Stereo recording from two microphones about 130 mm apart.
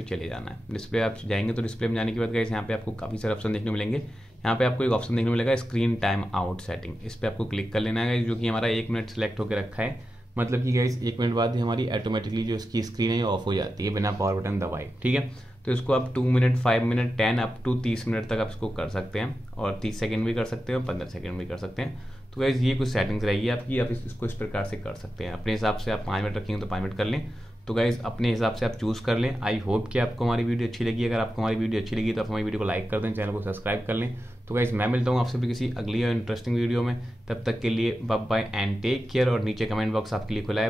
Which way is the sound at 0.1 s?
5° left (ahead or behind).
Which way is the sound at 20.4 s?
5° left (ahead or behind).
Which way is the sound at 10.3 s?
20° right (ahead or behind).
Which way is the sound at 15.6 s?
10° left (ahead or behind).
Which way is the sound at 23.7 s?
15° left (ahead or behind).